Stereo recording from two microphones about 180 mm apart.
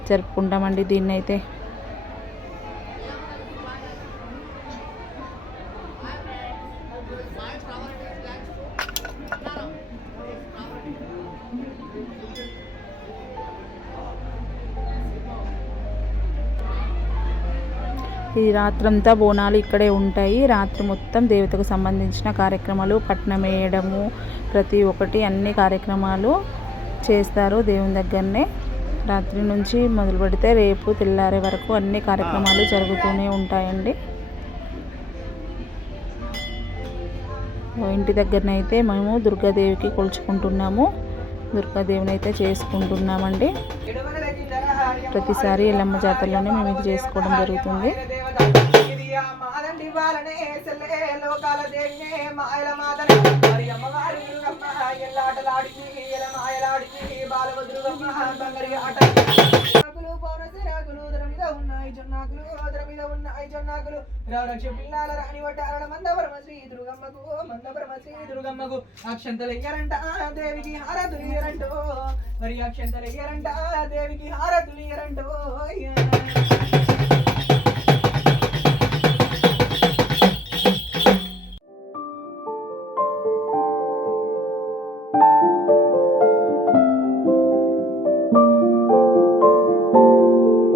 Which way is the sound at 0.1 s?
10° left (ahead or behind).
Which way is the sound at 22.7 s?
15° left (ahead or behind).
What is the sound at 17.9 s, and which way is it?
Speech, 10° left (ahead or behind).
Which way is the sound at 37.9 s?
10° left (ahead or behind).